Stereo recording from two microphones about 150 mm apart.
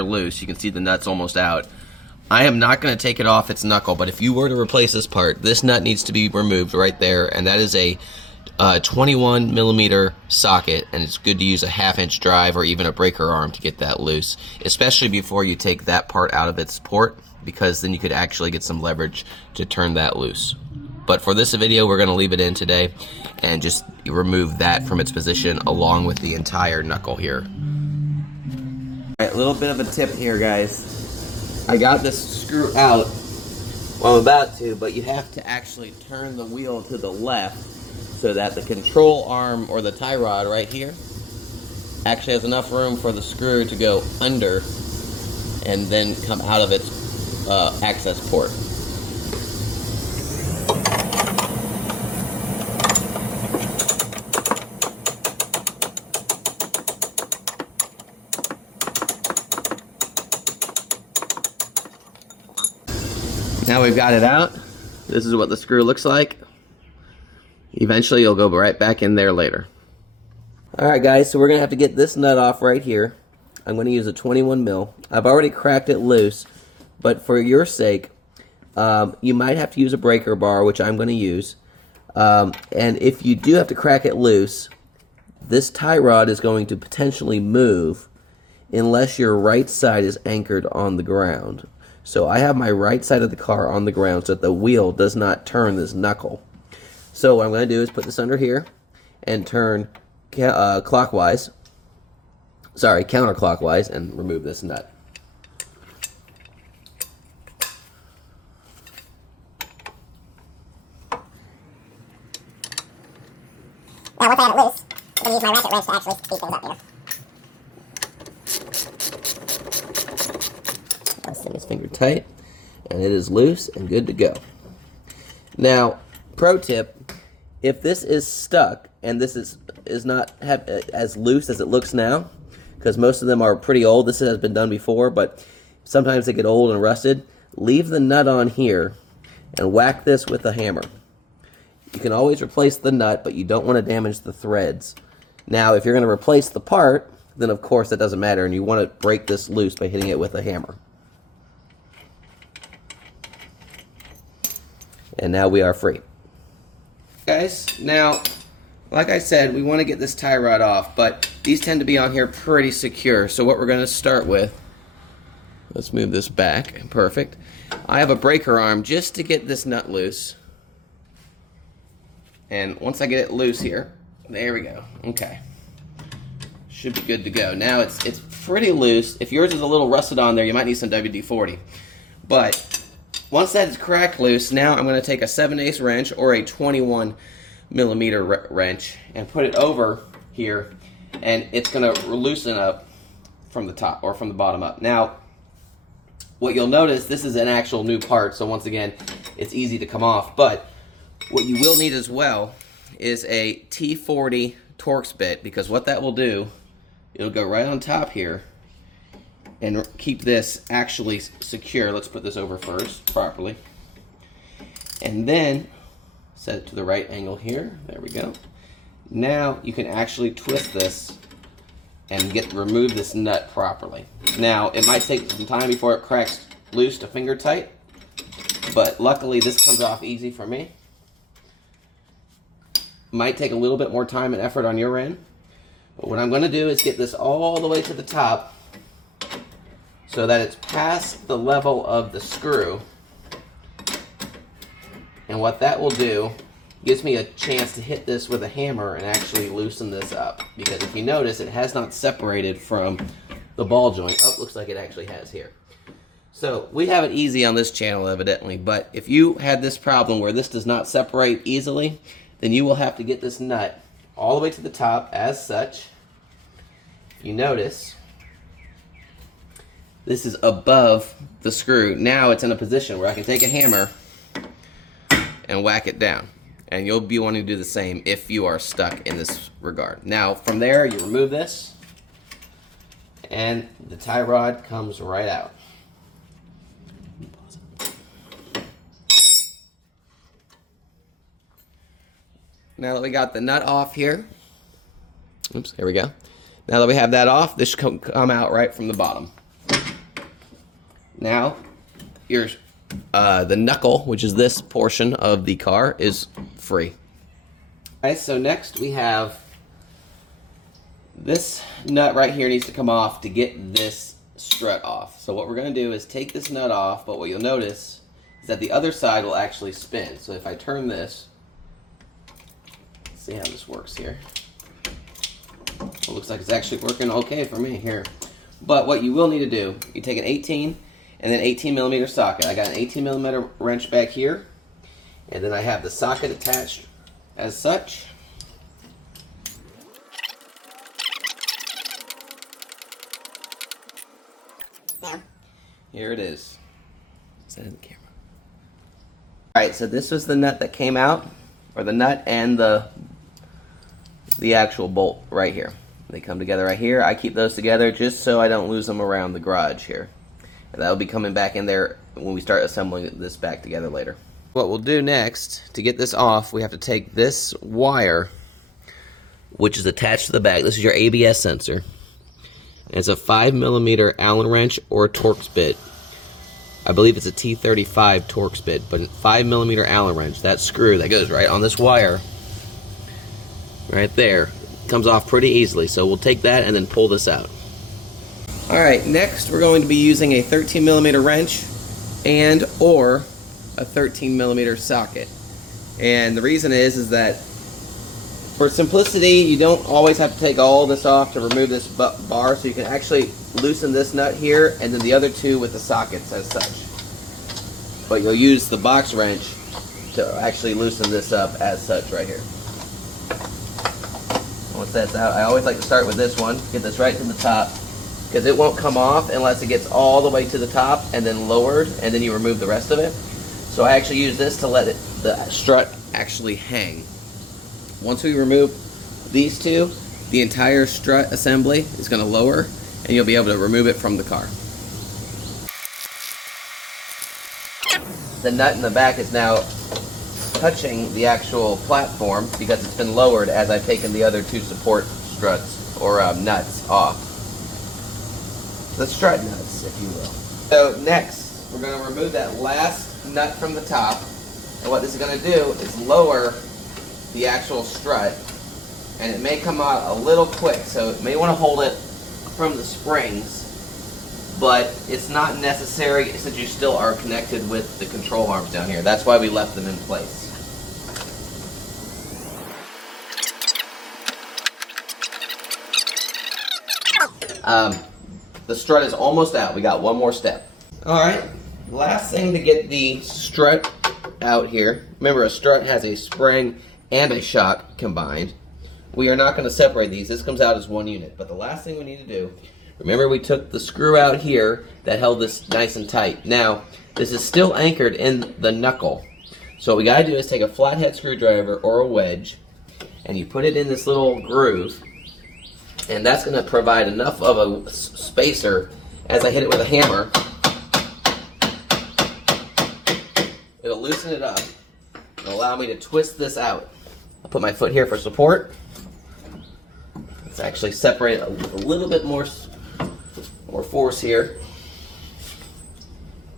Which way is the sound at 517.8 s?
15° left (ahead or behind).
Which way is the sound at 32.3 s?
80° left.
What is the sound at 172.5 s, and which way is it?
Speech, 70° left (ahead or behind).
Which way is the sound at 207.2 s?
60° left (ahead or behind).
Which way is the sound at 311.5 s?
40° left (ahead or behind).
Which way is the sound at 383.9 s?
65° left (ahead or behind).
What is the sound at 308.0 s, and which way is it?
Speech, 35° left (ahead or behind).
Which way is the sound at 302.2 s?
65° left (ahead or behind).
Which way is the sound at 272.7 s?
50° left (ahead or behind).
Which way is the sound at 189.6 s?
45° left (ahead or behind).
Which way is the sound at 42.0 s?
45° left (ahead or behind).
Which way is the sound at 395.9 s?
90° left.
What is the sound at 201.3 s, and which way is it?
Speech, 75° left (ahead or behind).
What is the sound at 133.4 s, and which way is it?
Speech, 50° left (ahead or behind).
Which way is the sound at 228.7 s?
50° left (ahead or behind).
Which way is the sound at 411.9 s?
10° left (ahead or behind).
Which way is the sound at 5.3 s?
40° right (ahead or behind).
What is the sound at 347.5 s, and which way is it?
Speech, 70° left (ahead or behind).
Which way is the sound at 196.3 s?
55° left (ahead or behind).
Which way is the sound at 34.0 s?
15° left (ahead or behind).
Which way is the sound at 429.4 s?
40° left (ahead or behind).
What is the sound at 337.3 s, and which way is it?
Speech, 40° left (ahead or behind).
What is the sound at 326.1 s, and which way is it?
Speech, 35° left (ahead or behind).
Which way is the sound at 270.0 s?
55° left (ahead or behind).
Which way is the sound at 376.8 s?
45° left (ahead or behind).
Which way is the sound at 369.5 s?
50° left (ahead or behind).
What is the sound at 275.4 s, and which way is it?
Speech, 90° left.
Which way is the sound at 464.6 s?
5° left (ahead or behind).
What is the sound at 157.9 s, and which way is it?
Speech, 90° left.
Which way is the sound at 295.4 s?
35° left (ahead or behind).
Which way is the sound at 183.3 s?
55° left (ahead or behind).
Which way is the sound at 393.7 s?
75° left (ahead or behind).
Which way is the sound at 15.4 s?
20° right (ahead or behind).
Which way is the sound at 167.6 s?
90° left.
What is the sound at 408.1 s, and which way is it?
Speech, 35° left (ahead or behind).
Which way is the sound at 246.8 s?
35° left (ahead or behind).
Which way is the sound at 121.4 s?
35° left (ahead or behind).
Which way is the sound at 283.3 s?
35° left (ahead or behind).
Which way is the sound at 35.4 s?
90° left.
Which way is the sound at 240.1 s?
35° left (ahead or behind).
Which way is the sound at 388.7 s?
85° left.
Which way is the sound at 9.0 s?
50° right (ahead or behind).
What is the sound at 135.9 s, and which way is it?
Speech, 25° left (ahead or behind).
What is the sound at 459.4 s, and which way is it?
A man's voice, 15° right (ahead or behind).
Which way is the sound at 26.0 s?
25° right (ahead or behind).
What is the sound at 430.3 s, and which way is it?
Speech, 90° left.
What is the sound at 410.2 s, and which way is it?
Speech, 25° left (ahead or behind).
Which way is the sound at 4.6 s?
55° right (ahead or behind).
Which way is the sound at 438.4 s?
Centre (ahead or behind).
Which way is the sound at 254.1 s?
10° left (ahead or behind).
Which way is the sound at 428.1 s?
85° left.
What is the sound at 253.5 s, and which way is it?
Speech, 35° left (ahead or behind).